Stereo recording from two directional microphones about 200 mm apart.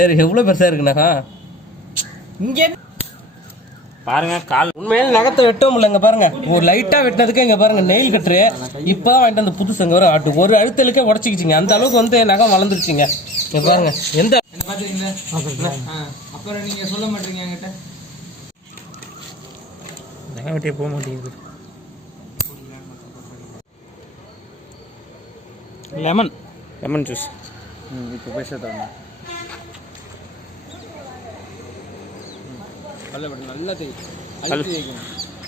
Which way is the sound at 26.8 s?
10° left (ahead or behind).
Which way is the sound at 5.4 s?
30° left (ahead or behind).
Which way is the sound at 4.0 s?
Centre (ahead or behind).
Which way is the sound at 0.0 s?
45° left (ahead or behind).